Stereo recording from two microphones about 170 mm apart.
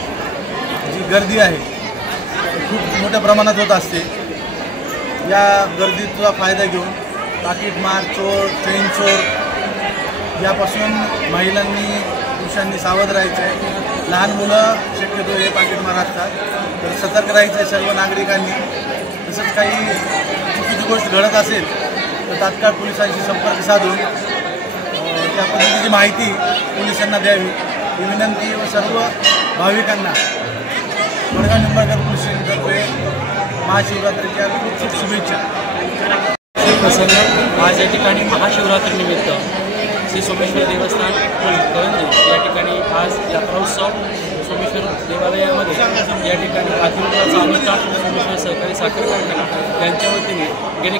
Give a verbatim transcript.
जी गर्दी आहे खूप मोठ्या प्रमाणात होत असते। या गर्दीचा फायदा घेऊन पाकिटमार चोर चेन चोर यापासून महिलांनी पुरुषांनी सावध राहायचं आहे। लहान मुलं शक्यतो हे पाकिटमार असतात, तर सतर्क राहायचं आहे सर्व नागरिकांनी। तसंच काही चुकीची गोष्ट घडत असेल तर तात्काळ पोलिसांशी संपर्क साधून त्या पद्धतीची माहिती पोलिसांना द्यावी ही विनंती व सर्व भाविकांना वडगाव निंबाळकर पोलीस स्टेशनतर्फे महाशिवरात्रीच्या खूप खूप शुभेच्छा। प्रसंग आज या ठिकाणी महाशिवरात्रीनिमित्त श्री सोमेश्वर देवस्थान करंजी या ठिकाणी आज यात्रोत्सव सोमेश्वर देवालयामध्ये या ठिकाणी आदिवासी सोमेश्वर सहकारी साखर कारखाना यांच्या वतीने गेले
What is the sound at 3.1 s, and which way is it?
A man's voice, 20° left (ahead or behind).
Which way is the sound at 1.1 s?
20° left (ahead or behind).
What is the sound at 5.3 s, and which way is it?
A man's voice, 20° left (ahead or behind).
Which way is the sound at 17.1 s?
20° left (ahead or behind).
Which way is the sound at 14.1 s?
20° left (ahead or behind).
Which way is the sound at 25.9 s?
20° left (ahead or behind).